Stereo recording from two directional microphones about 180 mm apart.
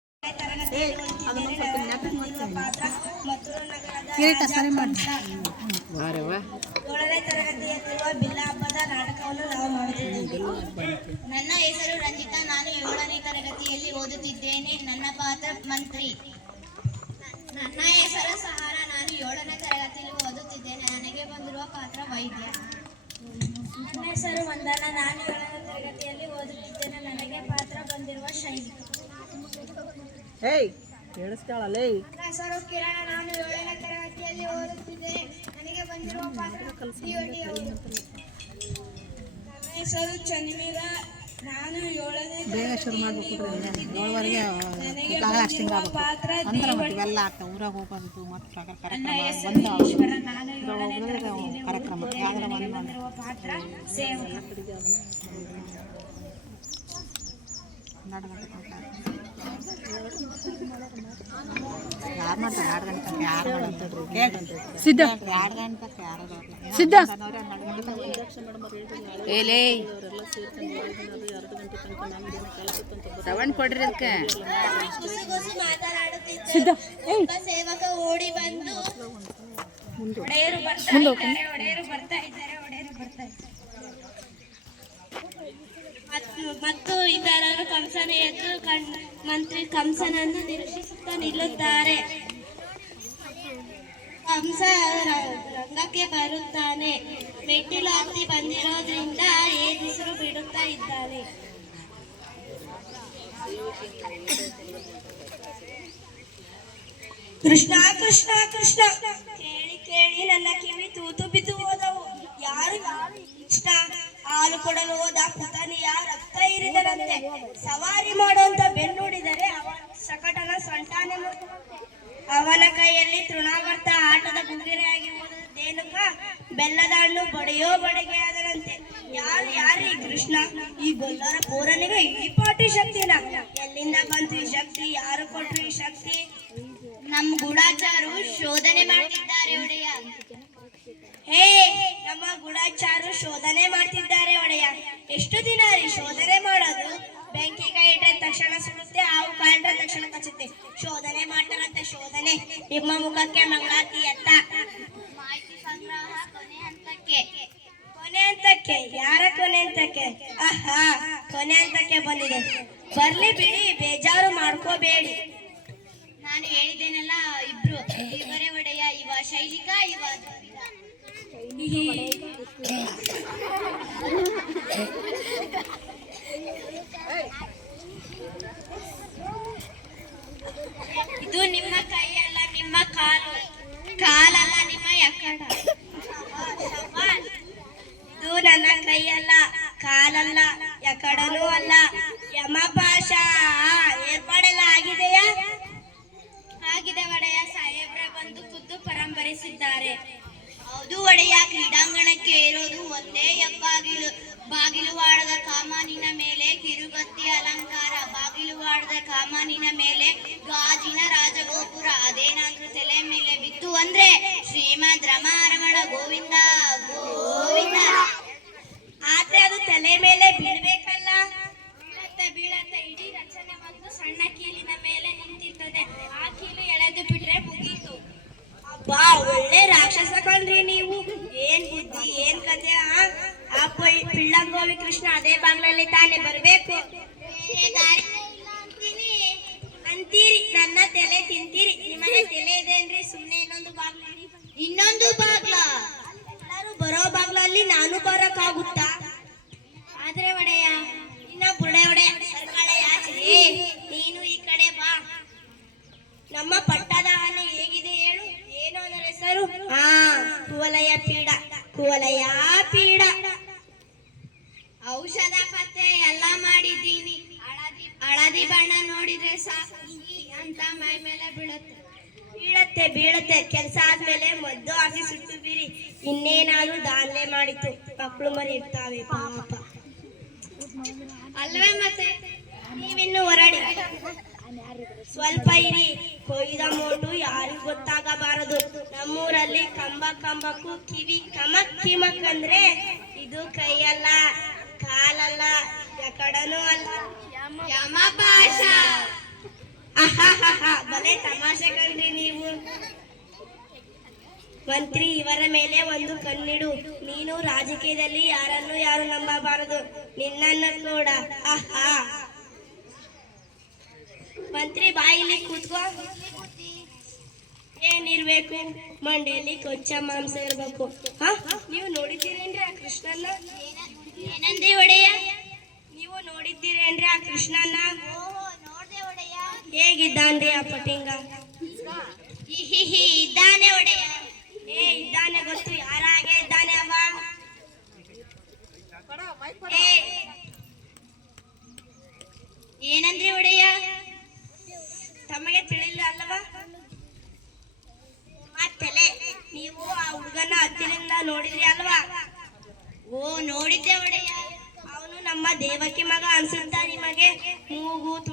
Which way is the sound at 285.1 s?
10° left (ahead or behind).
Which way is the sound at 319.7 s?
10° left (ahead or behind).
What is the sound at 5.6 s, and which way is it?
Speech, 40° left (ahead or behind).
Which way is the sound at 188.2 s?
10° left (ahead or behind).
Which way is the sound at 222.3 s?
20° left (ahead or behind).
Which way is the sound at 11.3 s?
20° left (ahead or behind).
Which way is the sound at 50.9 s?
30° right (ahead or behind).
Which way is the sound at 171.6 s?
10° left (ahead or behind).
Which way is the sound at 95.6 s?
15° left (ahead or behind).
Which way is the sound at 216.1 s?
15° left (ahead or behind).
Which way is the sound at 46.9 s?
45° right (ahead or behind).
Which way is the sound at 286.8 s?
10° left (ahead or behind).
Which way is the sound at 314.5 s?
15° left (ahead or behind).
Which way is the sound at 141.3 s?
15° left (ahead or behind).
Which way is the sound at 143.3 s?
15° left (ahead or behind).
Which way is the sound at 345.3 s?
5° left (ahead or behind).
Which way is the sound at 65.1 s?
30° right (ahead or behind).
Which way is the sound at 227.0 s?
20° left (ahead or behind).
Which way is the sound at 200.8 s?
10° left (ahead or behind).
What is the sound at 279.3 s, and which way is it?
Music, 10° left (ahead or behind).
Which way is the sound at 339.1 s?
20° right (ahead or behind).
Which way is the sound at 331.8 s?
20° right (ahead or behind).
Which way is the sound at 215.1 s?
15° left (ahead or behind).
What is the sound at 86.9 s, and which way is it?
A woman's voice, 10° left (ahead or behind).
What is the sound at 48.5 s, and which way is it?
Speech, 40° right (ahead or behind).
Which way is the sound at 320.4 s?
20° left (ahead or behind).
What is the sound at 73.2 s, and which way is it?
Speech, 55° left (ahead or behind).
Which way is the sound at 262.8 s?
15° left (ahead or behind).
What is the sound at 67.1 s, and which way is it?
Speech, 30° right (ahead or behind).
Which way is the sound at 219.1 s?
15° left (ahead or behind).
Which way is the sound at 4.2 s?
60° right (ahead or behind).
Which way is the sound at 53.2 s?
10° left (ahead or behind).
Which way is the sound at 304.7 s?
10° left (ahead or behind).